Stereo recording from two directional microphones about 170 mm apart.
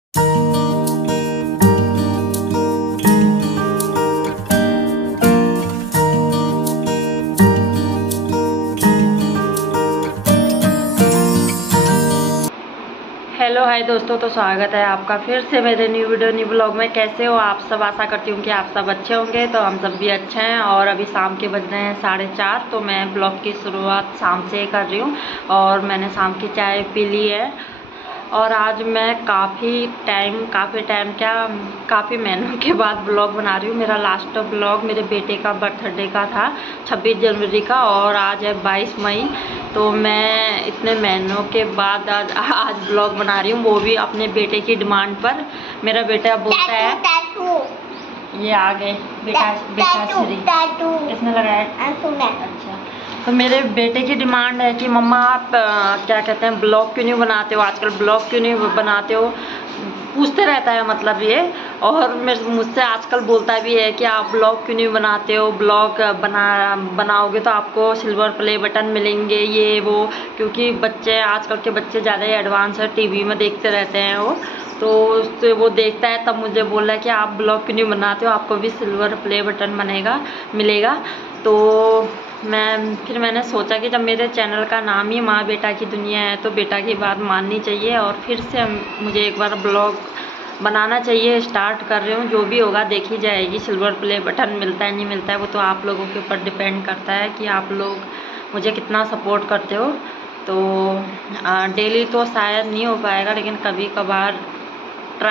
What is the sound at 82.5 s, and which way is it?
Speech, 5° left (ahead or behind).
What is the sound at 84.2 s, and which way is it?
A woman's voice, 5° left (ahead or behind).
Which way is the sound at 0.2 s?
Centre (ahead or behind).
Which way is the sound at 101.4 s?
5° left (ahead or behind).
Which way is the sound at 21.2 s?
5° left (ahead or behind).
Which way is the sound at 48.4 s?
5° right (ahead or behind).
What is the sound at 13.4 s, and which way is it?
A woman's voice, 10° left (ahead or behind).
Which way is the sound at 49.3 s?
20° left (ahead or behind).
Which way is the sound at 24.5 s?
10° left (ahead or behind).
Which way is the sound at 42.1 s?
10° left (ahead or behind).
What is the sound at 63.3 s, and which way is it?
Speech, 5° left (ahead or behind).